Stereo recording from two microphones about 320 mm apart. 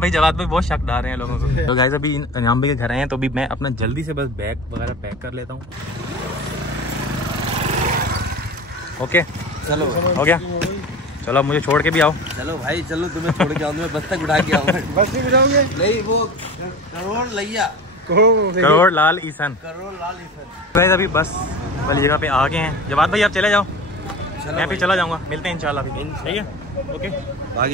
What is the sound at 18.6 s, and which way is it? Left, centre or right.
Speech, centre.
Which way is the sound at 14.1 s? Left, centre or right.
Centre.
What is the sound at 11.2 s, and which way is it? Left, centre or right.
Speech, centre.